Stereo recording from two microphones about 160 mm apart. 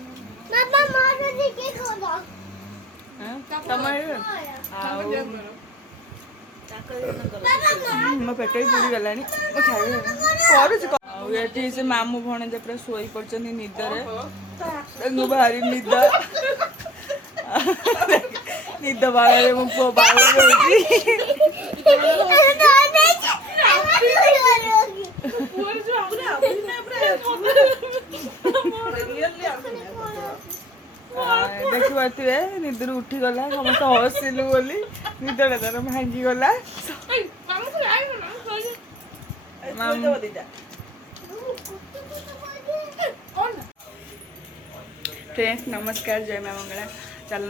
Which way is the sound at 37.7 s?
40° right (ahead or behind).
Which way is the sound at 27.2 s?
45° right (ahead or behind).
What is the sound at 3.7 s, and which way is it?
Speech, 10° left (ahead or behind).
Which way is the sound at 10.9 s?
5° left (ahead or behind).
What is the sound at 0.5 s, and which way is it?
Children playing, 70° right (ahead or behind).